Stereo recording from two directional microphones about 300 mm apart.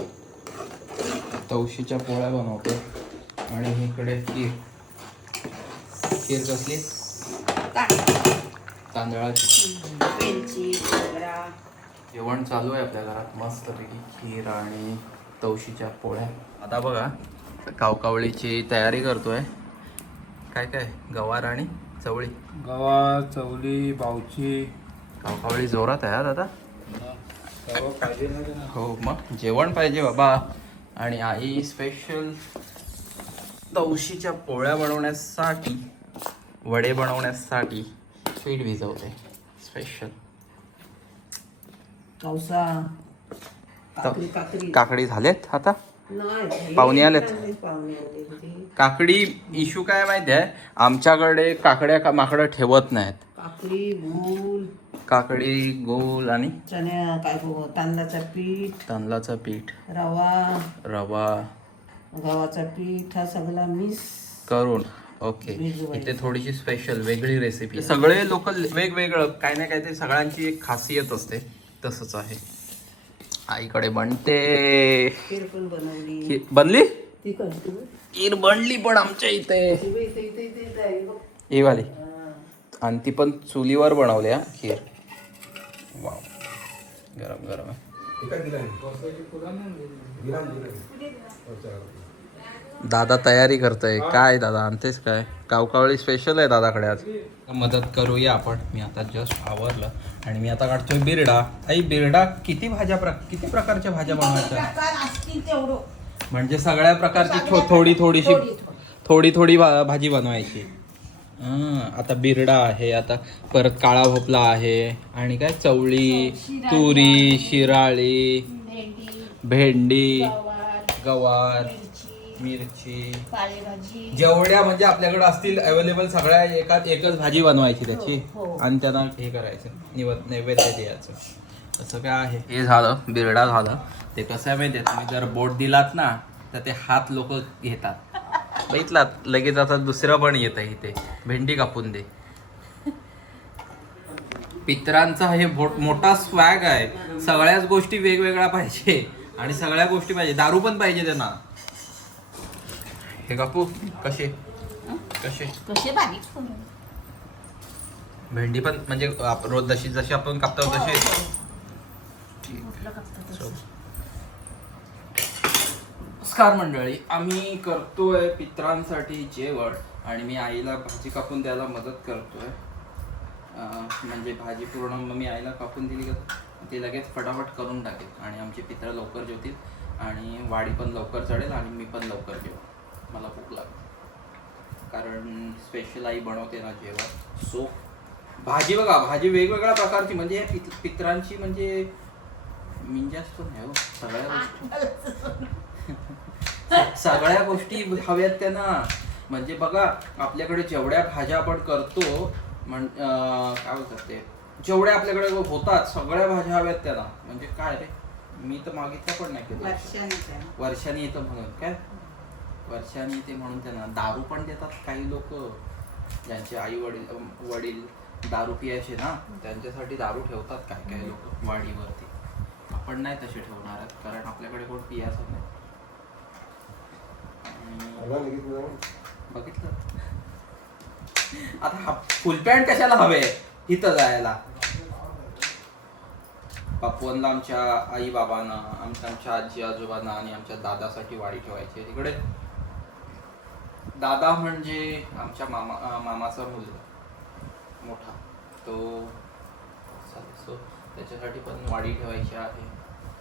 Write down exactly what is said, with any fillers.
तवशीच्या पोळ्या बनवतो आणि इकडे खीर खीर कसली तांदळाची वेलची खोबरा. जेवण चालू आहे आपल्या घरात मस्तपैकी खीर आणि तवशीच्या पोळ्या. आता बघा कावकावळीची तयारी करतोय. काय काय गवार आणि चवळी गवार चवळी बावची कावकावळी जोरात आहे आता. हो मग जेवण पाहिजे बाबा. आणि आई स्पेशल तवशीच्या पोळ्या बनवण्यासाठी वडे बनवण्यासाठी पीठ भिजवते स्पेशल. काकडी झालेत आता पाहुणे आलेत. काकडी इशू काय माहिती आहे आमच्याकडे काकड्या माकडं ठेवत नाहीत. काकडी गुळ काकडी गोल आणि चण्या काय तांदळाचं पीठ तांदळाचं पीठ रवा रवा गव्हाचं पीठ हा सगळा मिक्स करून ओके. इथे थोडीशी स्पेशल वेगळी रेसिपी. सगळे लोक वेगवेगळं काय ना काय ते सगळ्यांची एक खासियत असते. तसंच आहे आईकडे बनते. खीर पण बनवली बनली खीर बनली पण आमच्या इथे ही वाली आणि ती पण चुलीवर बनवली हा खीर. वाव गरम गरम आहे. दादा तयारी करतोय. काय दादा आणतेस काय कावकावळी स्पेशल आहे दादाकडे आज. मदत करूया आपण. मी आता जस्ट आवरलं आणि मी आता काढतोय बिरडा. आई बिरडा किती भाज्या प्र किती प्रकारच्या भाज्या बनवायच्या म्हणजे सगळ्या प्रकारची थोडी थोडीशी थोडी थोडी भाजी बनवायची. आता बिरडा आहे आता परत काळा भोपळा आहे आणि काय चवळी तुरी शिराळी भेंडी गवार मिरची जेवढ्या म्हणजे आपल्याकडे असतील अवेलेबल सगळ्या एकाच एकच भाजी बनवायची त्याची आणि त्यांना हे करायचं निवत नैवेद्य द्यायचं. असं काय आहे. हे झालं बिरडा झालं. ते कसं आहे माहिती आहे तुम्ही जर बोट दिलात ना तर ते हात लोक घेतात बघितलात लगेच. आता दुसरं पण येत आहे इथे भेंडी कापून दे. पित्रांचा हे मोठा स्वॅग आहे. सगळ्याच गोष्टी वेगवेगळ्या पाहिजे आणि सगळ्या गोष्टी पाहिजे. दारू पण पाहिजे त्यांना. हे कापू कसे कसे कसे बारीक भेंडी पण म्हणजे रोज जशी जशी आपण कापतो तशी. नमस्कार मंडळी आम्ही करतोय पित्रांसाठी जेवण आणि मी आईला भाजी कापून द्यायला मदत करतोय. म्हणजे भाजी पूर्ण मग मी आईला कापून दिली का ती लगेच फटाफट करून टाकेल आणि आमचे पित्र लवकर जेवतील आणि वाडी पण लवकर चढेल आणि मी पण लवकर जेव. मला भूक लागते कारण स्पेशल आई बनवते ना जेवण. सो भाजी बघा भाजी वेगवेगळ्या प्रकारची म्हणजे पित पित्रांची म्हणजे मिंजास पण आहे हो. सगळ्या गोष्टी सगळ्या गोष्टी हव्यात त्यांना. म्हणजे बघा आपल्याकडे जेवढ्या भाज्या आपण करतो म्हण काय बोलतात ते जेवढ्या आपल्याकडे होतात सगळ्या भाज्या हव्यात त्यांना. म्हणजे काय रे मी तर मागितलं पण नाही केलं. वर्षानी येतं म्हणून काय वर्षानी येते म्हणून त्यांना दारू पण देतात काही लोक ज्यांचे आई वडील वडील दारू पियाचे ना त्यांच्यासाठी दारू ठेवतात काय काही लोक वाडीवरती. आपण नाही तसे ठेवणार आहेत कारण आपल्याकडे कोण पियाचं नाही. बघितलं आता फुल पॅन्ट कशाला हवे इथं जायला. बापवनला आमच्या आई बाबांना आमच्या आमच्या आजी आजोबांना आणि आमच्या दादासाठी वाडी ठेवायची. तिकडे दादा म्हणजे आमच्या मामा मामाचा मुलगा मोठा तो सो त्याच्यासाठी पण वाडी ठेवायची आहे.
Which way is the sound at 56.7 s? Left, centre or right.
Left.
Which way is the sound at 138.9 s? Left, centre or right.
Centre.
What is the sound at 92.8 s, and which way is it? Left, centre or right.
Speech, centre.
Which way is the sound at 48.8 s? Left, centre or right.
Centre.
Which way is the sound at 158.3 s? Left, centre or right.
Centre.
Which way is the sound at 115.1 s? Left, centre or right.
Centre.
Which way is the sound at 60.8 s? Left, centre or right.
Centre.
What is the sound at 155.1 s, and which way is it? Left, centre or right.
Cutlery, centre.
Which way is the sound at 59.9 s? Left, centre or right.
Left.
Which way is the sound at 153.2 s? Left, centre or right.
Centre.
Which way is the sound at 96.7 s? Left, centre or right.
Centre.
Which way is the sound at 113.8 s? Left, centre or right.
Centre.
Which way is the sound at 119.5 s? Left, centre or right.
Centre.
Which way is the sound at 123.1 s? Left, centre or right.
Centre.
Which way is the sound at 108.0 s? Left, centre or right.
Centre.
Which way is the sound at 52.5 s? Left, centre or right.
Centre.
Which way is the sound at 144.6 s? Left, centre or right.
Centre.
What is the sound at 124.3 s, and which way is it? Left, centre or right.
Speech, centre.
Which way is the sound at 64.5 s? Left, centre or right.
Centre.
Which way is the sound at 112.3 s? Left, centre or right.
Centre.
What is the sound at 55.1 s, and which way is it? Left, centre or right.
Speech, centre.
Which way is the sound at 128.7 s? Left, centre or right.
Centre.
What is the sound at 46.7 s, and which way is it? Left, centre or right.
Speech, centre.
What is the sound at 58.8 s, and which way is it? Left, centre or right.
A man's voice, centre.